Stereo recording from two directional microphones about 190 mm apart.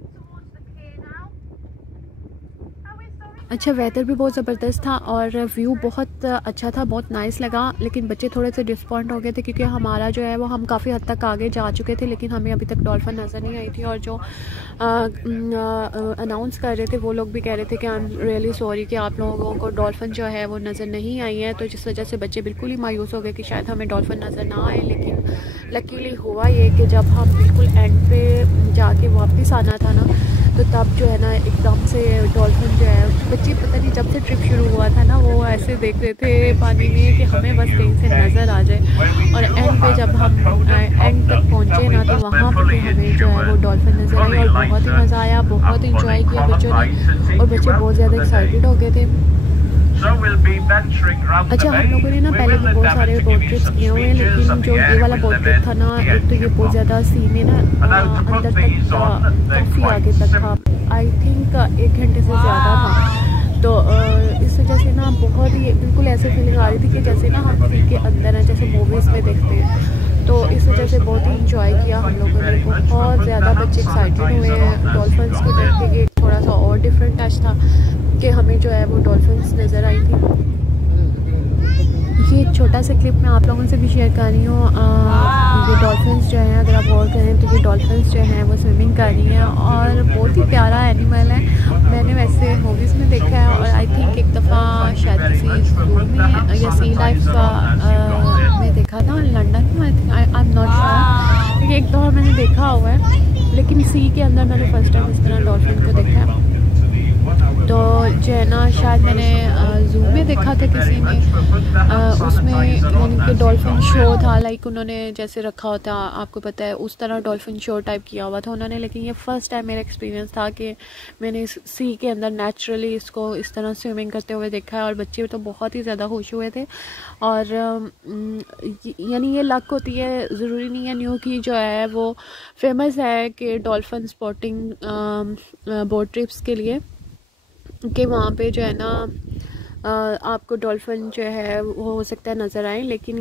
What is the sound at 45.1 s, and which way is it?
Speech, 10° left (ahead or behind).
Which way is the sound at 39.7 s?
35° right (ahead or behind).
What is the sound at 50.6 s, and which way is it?
Speech, 20° right (ahead or behind).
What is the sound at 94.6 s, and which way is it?
Speech, centre (ahead or behind).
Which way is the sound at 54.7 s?
15° right (ahead or behind).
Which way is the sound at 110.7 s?
20° right (ahead or behind).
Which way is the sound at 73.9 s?
15° left (ahead or behind).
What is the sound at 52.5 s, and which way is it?
Speech, 30° right (ahead or behind).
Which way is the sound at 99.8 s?
Centre (ahead or behind).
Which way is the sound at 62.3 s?
10° left (ahead or behind).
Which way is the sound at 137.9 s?
Centre (ahead or behind).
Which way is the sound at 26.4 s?
10° left (ahead or behind).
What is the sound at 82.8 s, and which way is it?
Speech, 15° left (ahead or behind).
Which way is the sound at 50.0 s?
Centre (ahead or behind).